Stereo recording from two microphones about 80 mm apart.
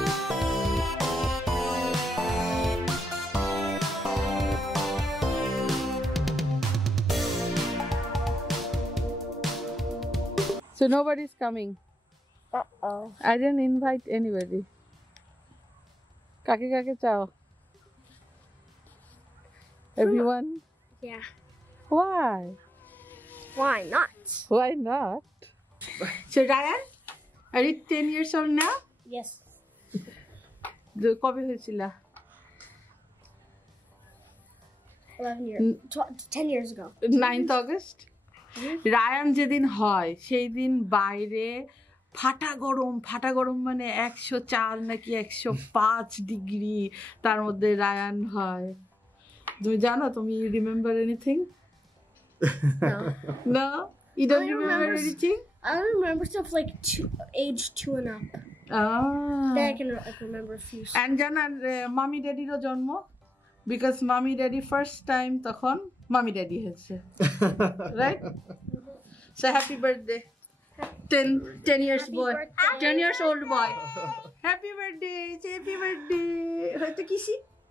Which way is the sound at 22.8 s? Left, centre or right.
Left.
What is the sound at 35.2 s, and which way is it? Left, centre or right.
A woman's voice, right.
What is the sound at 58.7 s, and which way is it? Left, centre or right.
A woman's voice, centre.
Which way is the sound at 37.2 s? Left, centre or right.
Centre.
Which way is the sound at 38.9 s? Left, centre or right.
Centre.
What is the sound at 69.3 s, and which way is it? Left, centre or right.
A woman's voice, centre.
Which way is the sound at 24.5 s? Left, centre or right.
Right.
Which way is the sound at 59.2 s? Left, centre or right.
Left.